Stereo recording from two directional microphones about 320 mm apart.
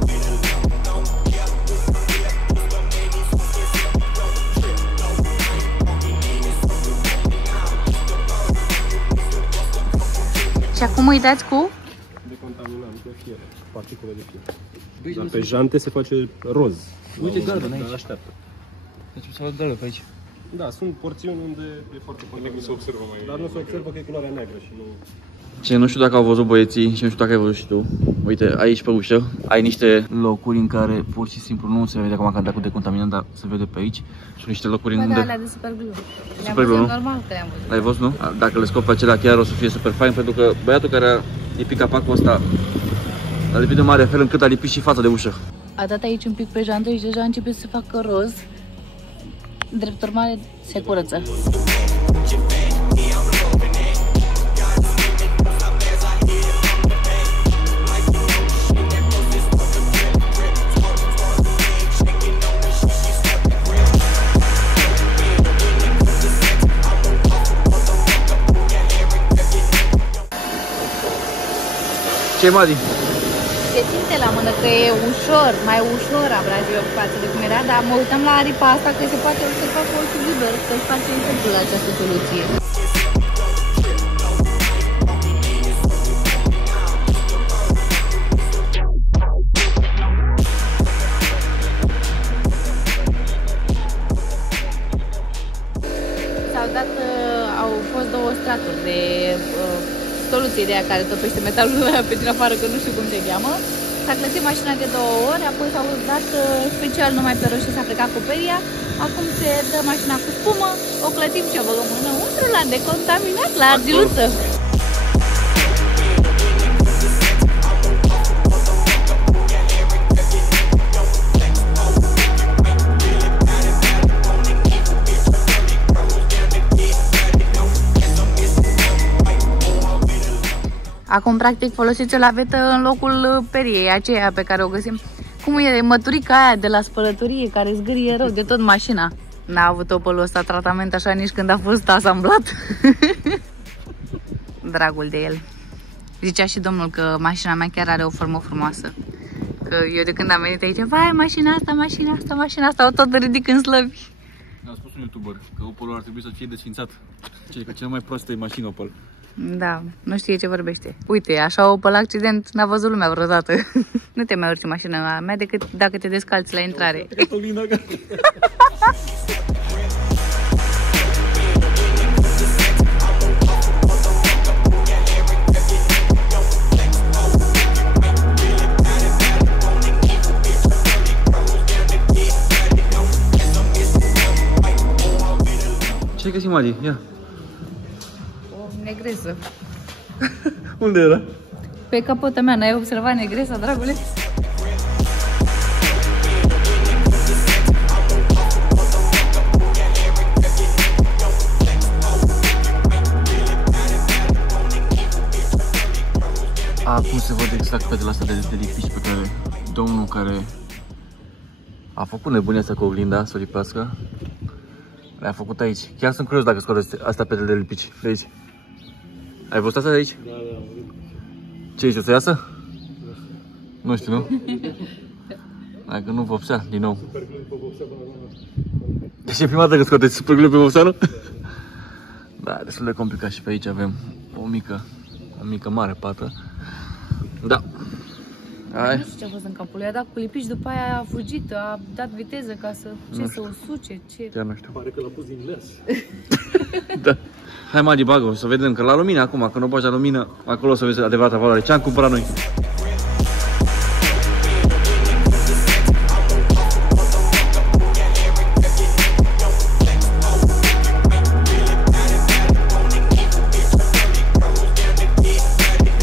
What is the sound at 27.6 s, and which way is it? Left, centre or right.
Speech, right.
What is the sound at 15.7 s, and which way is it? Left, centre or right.
Speech, centre.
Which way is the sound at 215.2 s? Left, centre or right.
Centre.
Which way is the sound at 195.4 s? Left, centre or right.
Centre.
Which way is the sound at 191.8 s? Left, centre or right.
Centre.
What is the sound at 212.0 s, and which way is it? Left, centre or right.
Speech, centre.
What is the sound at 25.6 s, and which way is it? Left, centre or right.
Speech, centre.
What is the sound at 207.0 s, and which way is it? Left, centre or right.
Speech, centre.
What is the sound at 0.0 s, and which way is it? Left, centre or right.
Music, centre.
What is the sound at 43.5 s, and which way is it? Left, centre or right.
Speech, centre.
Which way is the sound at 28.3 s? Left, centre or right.
Centre.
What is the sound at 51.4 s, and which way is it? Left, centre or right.
Music, centre.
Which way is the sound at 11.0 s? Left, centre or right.
Centre.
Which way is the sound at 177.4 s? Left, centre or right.
Centre.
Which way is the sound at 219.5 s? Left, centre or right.
Centre.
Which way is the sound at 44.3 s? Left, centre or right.
Centre.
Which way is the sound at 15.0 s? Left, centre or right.
Left.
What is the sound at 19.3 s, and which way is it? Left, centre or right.
Speech, left.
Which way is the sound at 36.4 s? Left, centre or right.
Centre.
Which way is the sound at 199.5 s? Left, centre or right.
Centre.